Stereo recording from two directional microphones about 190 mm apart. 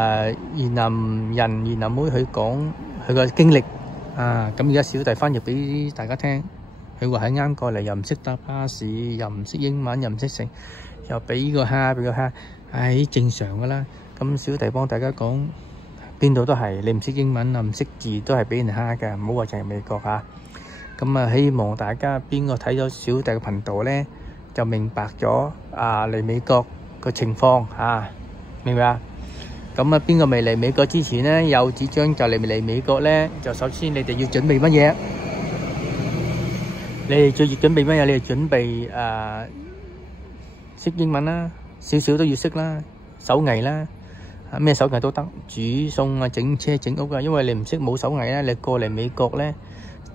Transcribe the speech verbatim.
誒越南人越南妹佢講佢個經歷啊，咁而家小弟翻譯俾大家聽。佢話喺啱過嚟又唔識搭巴士，又唔識英文，又唔識成，又俾個蝦俾個蝦，唉正常噶啦。咁小弟幫大家講，邊度都係你唔識英文啊，唔識字都係俾人蝦嘅，唔好話淨係美國嚇。咁啊，希望大家邊個睇咗小弟嘅頻道咧，就明白咗啊嚟美國個情況嚇，明唔明啊？咁啊，邊個未嚟美國之前咧，有紙張就嚟嚟美國咧，就首先你哋要準備乜嘢？你哋最要準備乜嘢？你哋準備誒識英文啦，少少都要識啦，手藝啦，咩手藝都得，煮餸啊、整車整屋啊，因為你唔識冇手藝咧，你過嚟美國咧。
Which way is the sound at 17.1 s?
20° left (ahead or behind).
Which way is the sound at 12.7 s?
25° left (ahead or behind).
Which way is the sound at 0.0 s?
15° left (ahead or behind).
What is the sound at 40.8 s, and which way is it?
Speech, 10° left (ahead or behind).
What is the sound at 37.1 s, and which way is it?
Speech, 10° left (ahead or behind).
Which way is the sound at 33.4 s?
5° left (ahead or behind).